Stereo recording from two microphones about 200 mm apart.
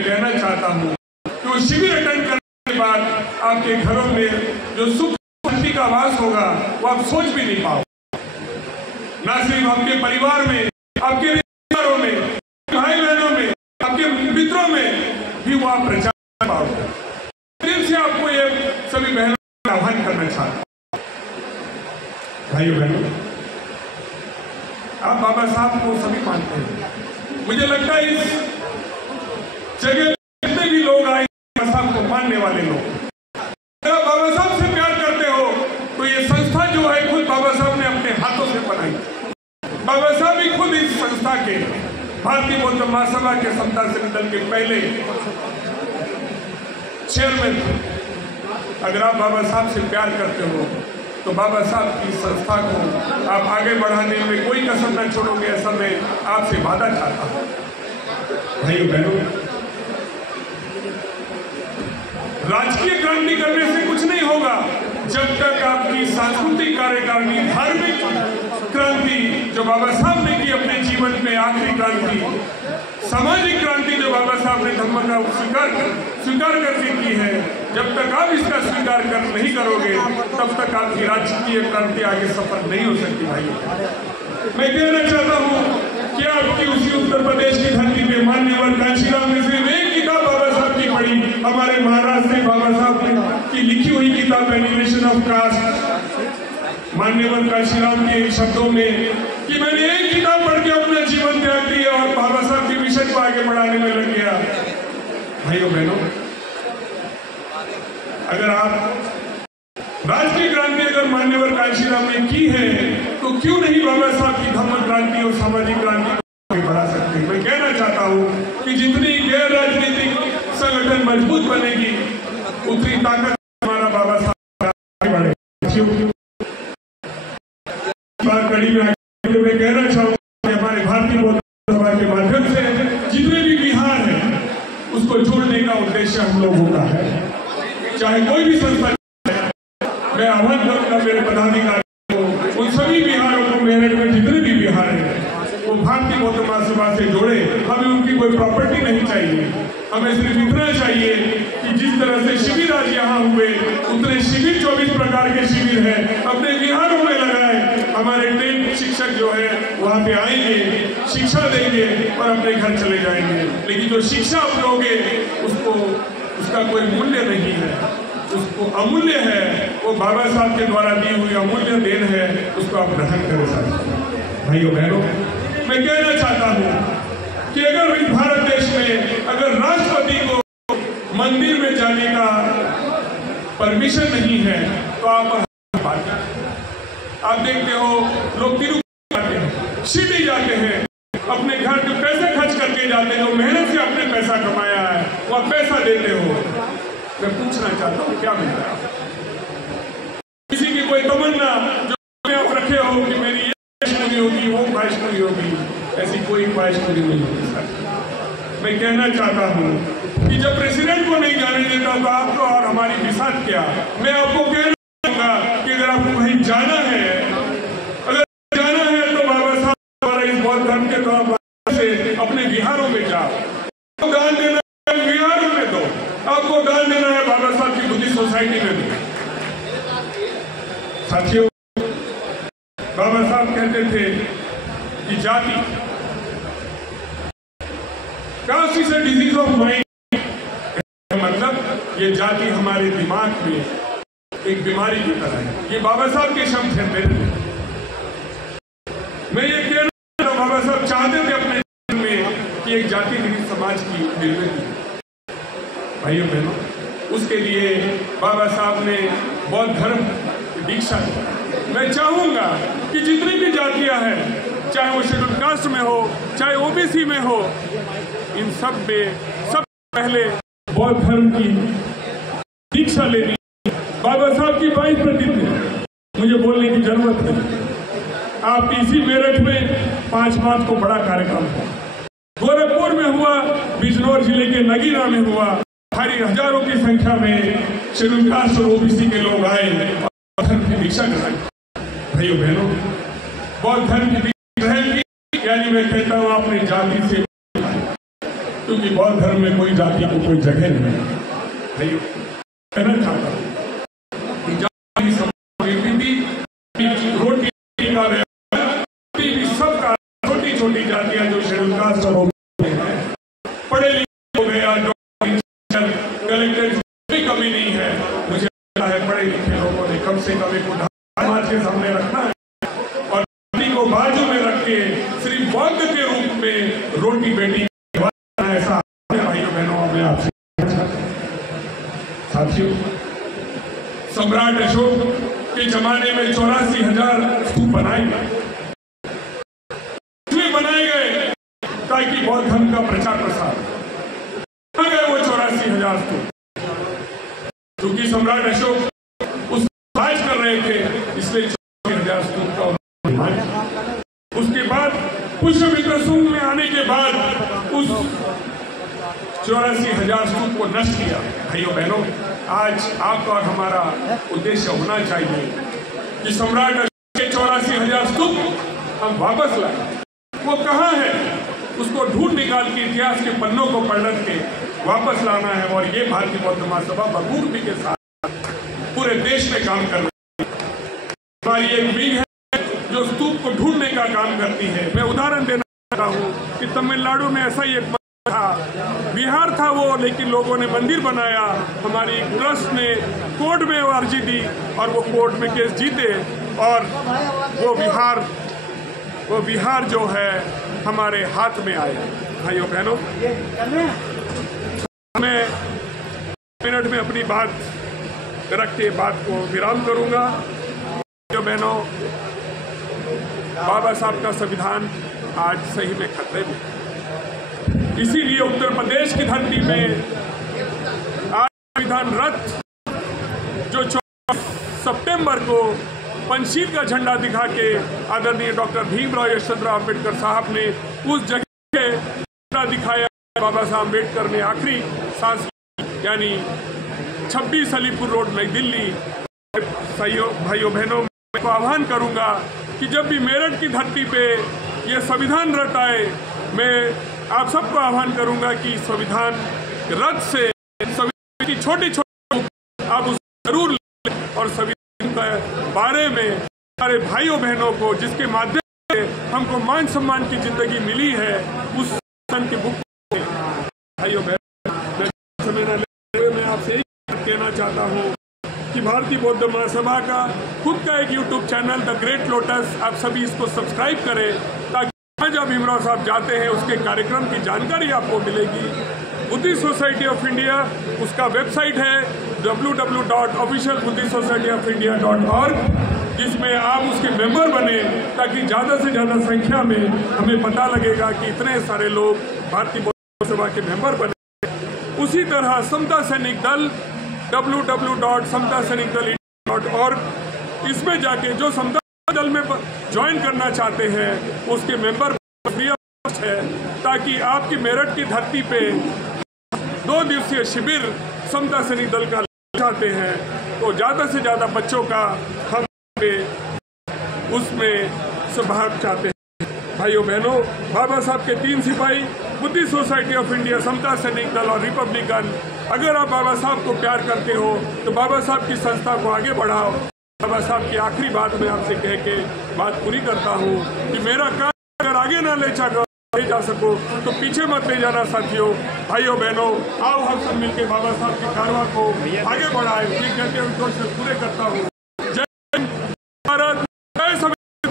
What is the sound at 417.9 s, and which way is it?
A man's voice, 20° right (ahead or behind).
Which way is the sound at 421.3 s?
20° right (ahead or behind).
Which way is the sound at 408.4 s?
15° right (ahead or behind).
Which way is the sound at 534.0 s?
20° right (ahead or behind).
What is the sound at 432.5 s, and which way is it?
A man's voice, 20° right (ahead or behind).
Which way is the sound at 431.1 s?
20° right (ahead or behind).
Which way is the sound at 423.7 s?
20° right (ahead or behind).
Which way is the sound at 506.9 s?
25° right (ahead or behind).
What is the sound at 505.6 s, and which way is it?
Vehicle, 25° right (ahead or behind).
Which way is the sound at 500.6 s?
25° right (ahead or behind).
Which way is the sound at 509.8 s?
20° right (ahead or behind).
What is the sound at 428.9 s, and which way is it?
A man's voice, 20° right (ahead or behind).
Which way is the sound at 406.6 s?
15° right (ahead or behind).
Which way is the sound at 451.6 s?
20° right (ahead or behind).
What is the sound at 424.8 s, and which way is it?
A man's voice, 25° right (ahead or behind).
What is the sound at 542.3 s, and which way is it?
A man's voice, 15° left (ahead or behind).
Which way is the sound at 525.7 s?
25° right (ahead or behind).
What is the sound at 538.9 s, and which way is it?
A man's voice, 10° right (ahead or behind).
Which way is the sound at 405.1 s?
20° right (ahead or behind).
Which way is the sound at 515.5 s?
20° right (ahead or behind).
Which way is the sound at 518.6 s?
20° right (ahead or behind).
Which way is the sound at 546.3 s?
20° right (ahead or behind).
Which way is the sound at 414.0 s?
20° right (ahead or behind).